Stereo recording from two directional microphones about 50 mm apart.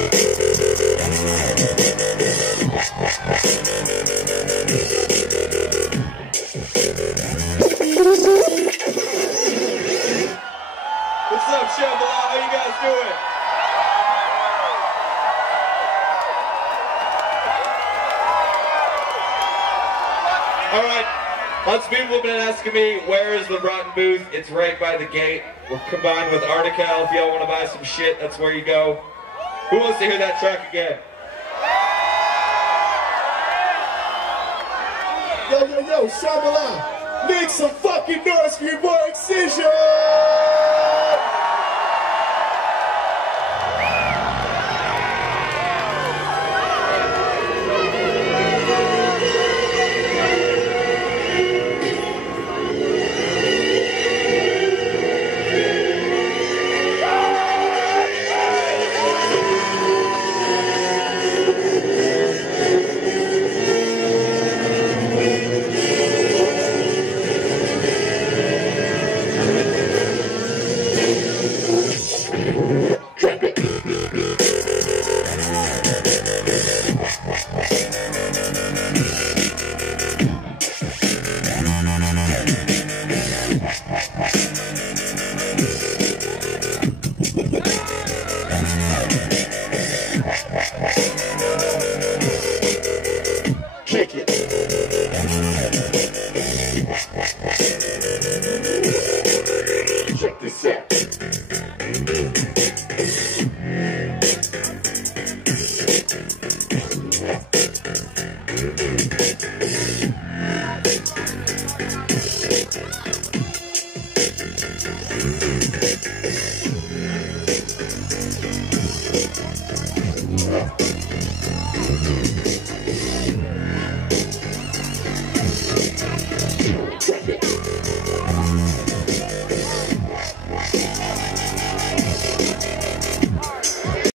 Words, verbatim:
Lots of people have been asking me, where is the Rotten booth? It's right by the gate. We're combined with Article. If y'all want to buy some shit, that's where you go. Who wants to hear that track again? Yo, yo, yo, Shyamalan, make some fucking noise for your boy Excision!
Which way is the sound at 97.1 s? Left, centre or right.
Left.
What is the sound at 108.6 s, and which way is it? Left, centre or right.
Music, right.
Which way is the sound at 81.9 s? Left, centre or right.
Centre.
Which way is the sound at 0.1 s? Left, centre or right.
Left.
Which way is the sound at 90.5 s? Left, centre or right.
Left.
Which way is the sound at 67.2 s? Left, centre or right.
Right.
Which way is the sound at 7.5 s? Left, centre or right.
Right.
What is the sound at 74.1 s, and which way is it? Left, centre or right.
Music, right.